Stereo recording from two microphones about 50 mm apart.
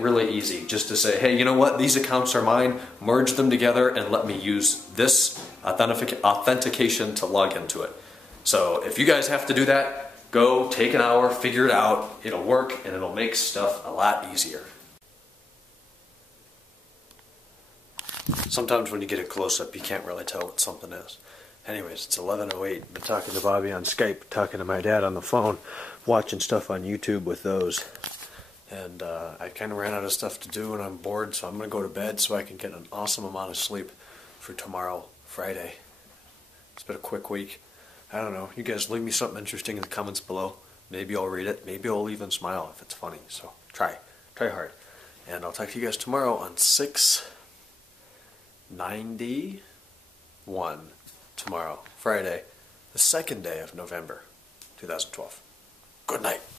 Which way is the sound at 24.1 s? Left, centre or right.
Centre.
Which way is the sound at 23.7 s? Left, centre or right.
Right.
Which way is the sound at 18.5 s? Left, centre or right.
Centre.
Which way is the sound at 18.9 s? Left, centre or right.
Centre.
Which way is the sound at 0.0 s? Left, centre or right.
Centre.